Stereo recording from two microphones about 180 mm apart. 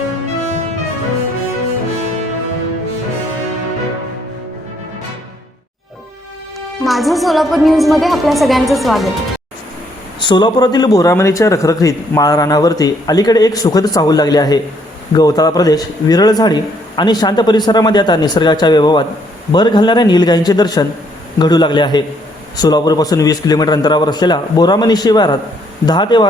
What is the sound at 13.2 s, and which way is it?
A man's voice, 20° left (ahead or behind).